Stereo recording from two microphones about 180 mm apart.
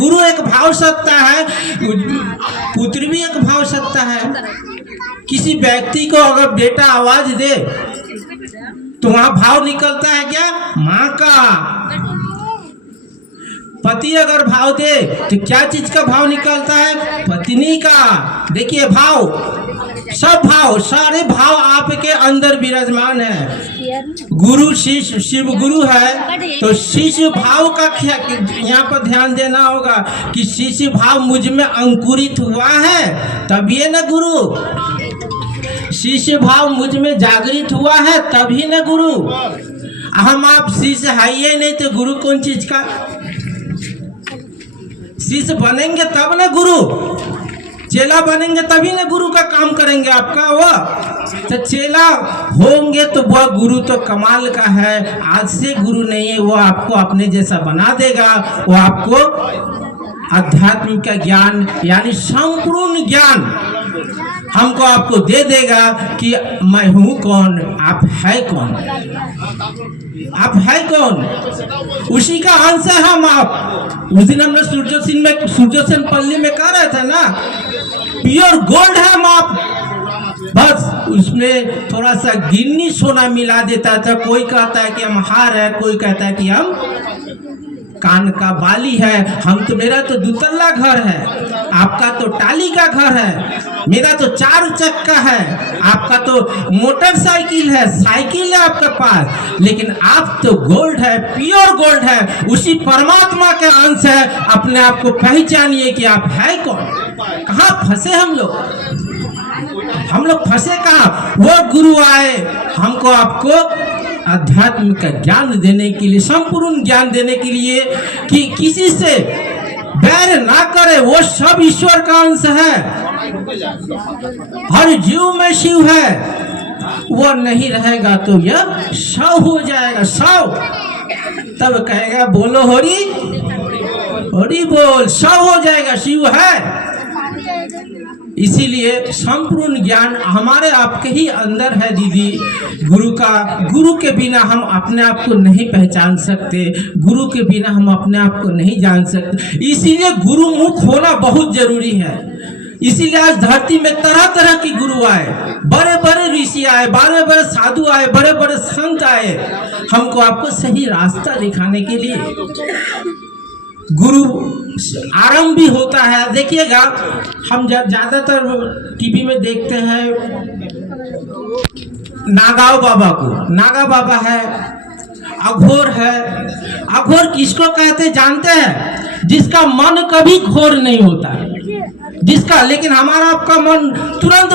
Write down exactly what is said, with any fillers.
गुरु एक भाव सत्ता है, पुत्र भी एक भाव सत्ता है। किसी व्यक्ति को अगर बेटा आवाज दे तो वहां भाव निकलता है क्या? माँ का। पति अगर भाव दे तो क्या चीज का भाव निकलता है? पत्नी का। देखिए भाव, सब भाव, सारे भाव आपके अंदर विराजमान है। गुरु शिष्य, शिव गुरु है तो शिष्य भाव का यहाँ पर ध्यान देना होगा कि शिष्य भाव मुझ में अंकुरित हुआ है तभी न गुरु। शिष्य भाव मुझ में जागृत हुआ है तभी न गुरु। हम आप शिष्य है ही नहीं तो गुरु कौन चीज का? शिष्य बनेंगे तब ना गुरु, चेला बनेंगे तभी ना गुरु का काम करेंगे आपका। वो तो चेला होंगे तो वह गुरु तो कमाल का है। आज से गुरु नहीं है, वो आपको अपने जैसा बना देगा। वो आपको अध्यात्म का ज्ञान यानी संपूर्ण ज्ञान हमको आपको दे देगा कि मैं हूँ कौन, आप है कौन, आप है कौन, उसी का अंश है हम आप। उस दिन हमने सूर्योसन में सूर्योसन पल्ली में कह रहे थे ना, प्योर गोल्ड है हम आप। बस उसमें थोड़ा सा गिन्नी सोना मिला देता था। कोई कहता है कि हम हार है, कोई कहता है कि हम कान का बाली है। हम तो, मेरा तो दुतल्ला घर है, आपका तो टाली का घर है, मेरा तो चार चक्का है, आपका तो मोटरसाइकिल है, साइकिल है आपके पास, लेकिन आप तो गोल्ड है, प्योर गोल्ड है, उसी परमात्मा के अंश है। अपने आप को पहचानिए कि आप है कौन। कहाँ फंसे हम लोग, हम लोग फंसे कहाँ? वो गुरु आए हमको आपको अध्यात्म का ज्ञान देने के लिए, संपूर्ण ज्ञान देने के लिए कि किसी से बैर ना करे। वो सब ईश्वर का अंश है, हर जीव में शिव है। वो नहीं रहेगा तो यह सौ हो जाएगा, सौ। तब कहेगा बोलो हरि हरि बोल, सौ हो जाएगा, शिव है। इसीलिए संपूर्ण ज्ञान हमारे आपके ही अंदर है दीदी। गुरु का, गुरु के बिना हम अपने आप को नहीं पहचान सकते, गुरु के बिना हम अपने आप को नहीं जान सकते। इसीलिए गुरुमुख होना बहुत जरूरी है। इसीलिए आज धरती में तरह तरह के गुरु आए, बड़े बड़े ऋषि आए, बड़े बड़े साधु आए, बड़े बड़े संत आए, हमको आपको सही रास्ता दिखाने के लिए। गुरु आरंभ भी होता है। देखिएगा हम ज्यादातर टीवी में देखते हैं नागाव बाबा को, नागा बाबा है, अघोर है। अघोर किसको कहते जानते हैं? जिसका मन कभी घोर नहीं होता, जिसका, लेकिन हमारा आपका मन तुरंत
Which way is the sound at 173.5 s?
45° right (ahead or behind).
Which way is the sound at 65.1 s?
45° right (ahead or behind).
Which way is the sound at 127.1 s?
40° right (ahead or behind).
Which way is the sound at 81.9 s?
45° right (ahead or behind).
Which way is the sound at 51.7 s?
40° right (ahead or behind).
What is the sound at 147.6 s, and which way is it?
A man's voice, 40° right (ahead or behind).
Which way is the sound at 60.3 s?
45° right (ahead or behind).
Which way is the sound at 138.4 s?
40° right (ahead or behind).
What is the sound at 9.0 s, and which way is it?
A man's voice, 45° right (ahead or behind).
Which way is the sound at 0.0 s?
40° right (ahead or behind).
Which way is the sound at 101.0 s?
40° right (ahead or behind).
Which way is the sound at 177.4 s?
45° right (ahead or behind).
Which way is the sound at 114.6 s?
40° right (ahead or behind).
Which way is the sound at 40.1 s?
45° right (ahead or behind).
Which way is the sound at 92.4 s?
40° right (ahead or behind).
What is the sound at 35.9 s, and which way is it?
A man's voice, 45° right (ahead or behind).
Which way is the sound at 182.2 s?
45° right (ahead or behind).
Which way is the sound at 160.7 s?
45° right (ahead or behind).